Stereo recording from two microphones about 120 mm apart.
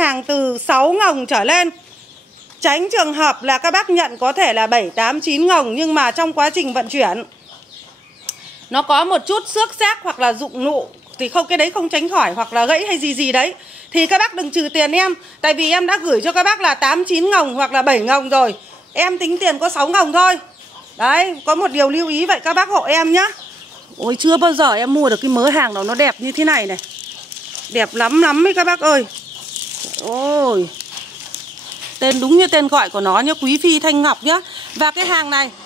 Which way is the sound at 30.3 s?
25° right (ahead or behind).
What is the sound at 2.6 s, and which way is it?
A woman's voice, 20° right (ahead or behind).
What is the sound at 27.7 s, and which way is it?
Speech, 10° right (ahead or behind).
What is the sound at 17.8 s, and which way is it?
A man's voice, 15° right (ahead or behind).